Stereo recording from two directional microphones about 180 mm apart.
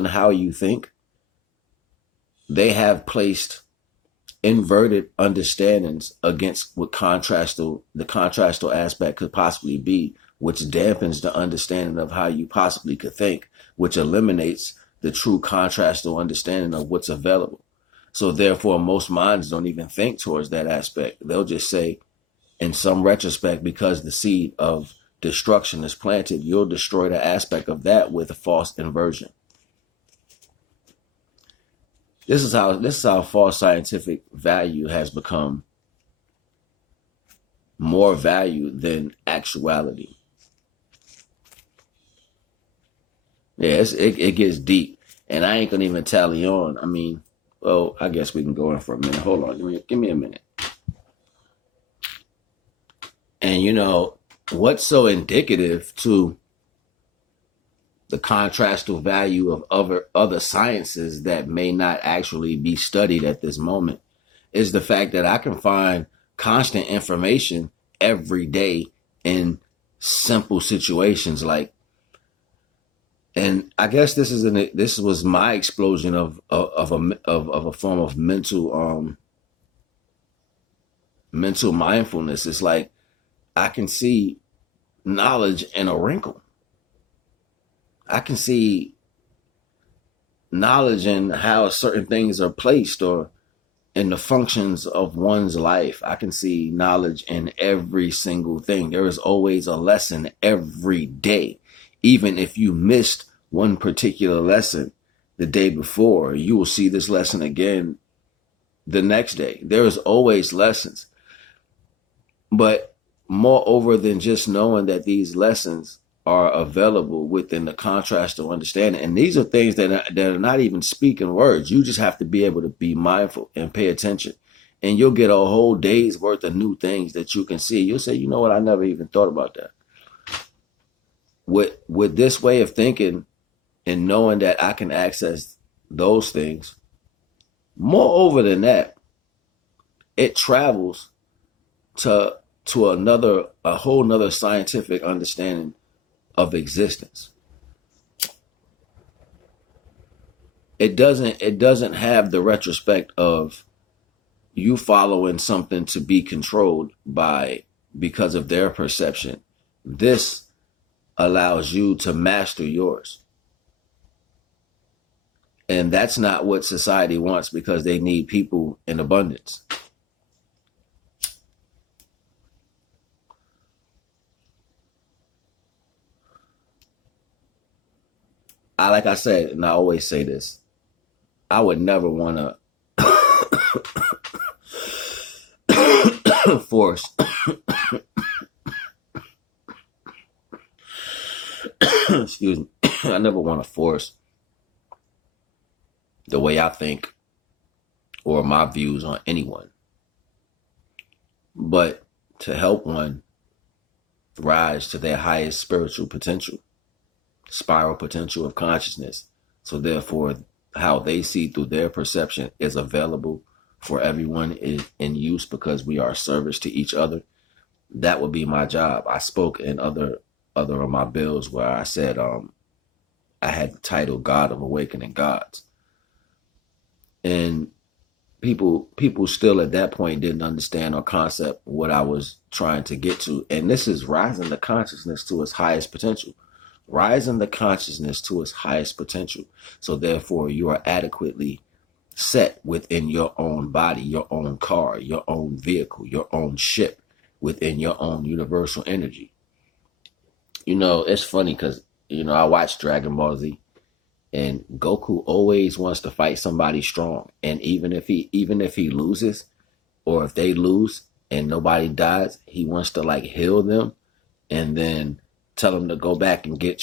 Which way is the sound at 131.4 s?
45° left (ahead or behind).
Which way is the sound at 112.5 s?
45° left (ahead or behind).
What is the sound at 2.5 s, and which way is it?
Speech, 45° left (ahead or behind).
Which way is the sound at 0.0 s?
40° left (ahead or behind).